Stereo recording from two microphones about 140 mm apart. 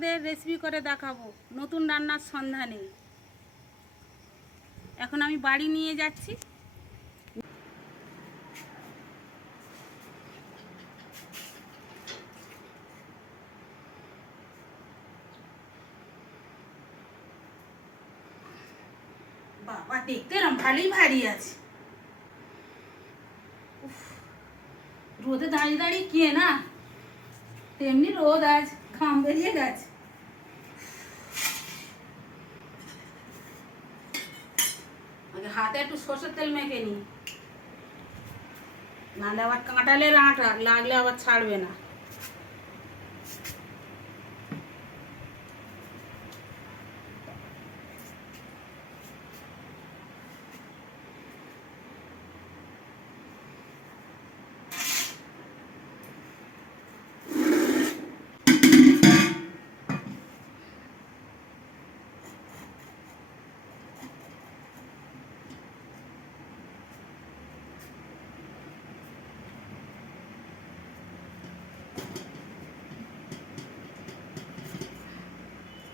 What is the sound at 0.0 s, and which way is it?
Speech, 10° right (ahead or behind).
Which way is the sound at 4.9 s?
5° right (ahead or behind).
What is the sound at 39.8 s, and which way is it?
A woman's voice, 40° right (ahead or behind).